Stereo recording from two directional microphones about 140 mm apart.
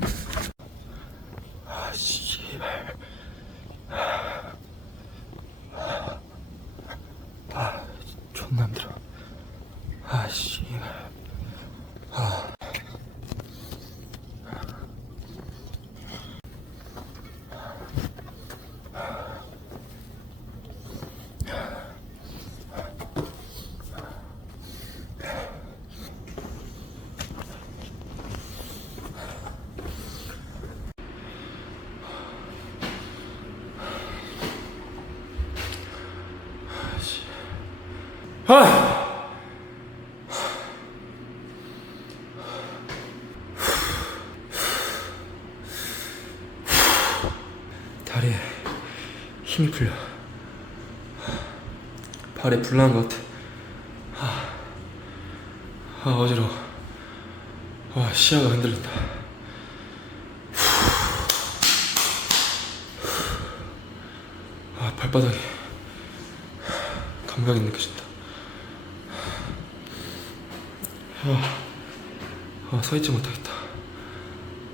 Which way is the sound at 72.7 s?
10° right (ahead or behind).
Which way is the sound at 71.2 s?
Centre (ahead or behind).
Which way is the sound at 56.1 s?
5° right (ahead or behind).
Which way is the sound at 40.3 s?
20° right (ahead or behind).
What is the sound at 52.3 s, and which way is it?
Speech, 20° right (ahead or behind).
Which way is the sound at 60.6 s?
15° right (ahead or behind).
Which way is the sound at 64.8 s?
10° right (ahead or behind).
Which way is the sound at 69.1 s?
10° right (ahead or behind).